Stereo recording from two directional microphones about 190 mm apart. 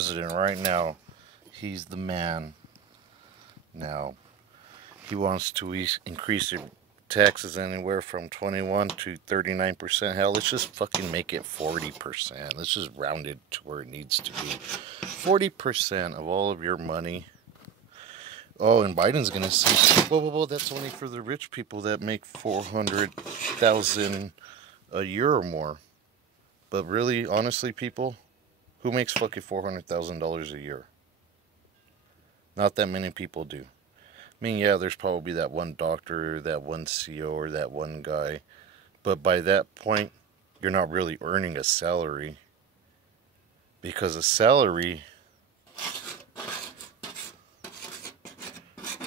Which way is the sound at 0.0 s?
25° right (ahead or behind).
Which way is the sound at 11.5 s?
35° right (ahead or behind).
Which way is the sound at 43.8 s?
30° right (ahead or behind).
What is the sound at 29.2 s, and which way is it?
Speech, 45° right (ahead or behind).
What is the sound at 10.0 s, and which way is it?
Speech, 55° right (ahead or behind).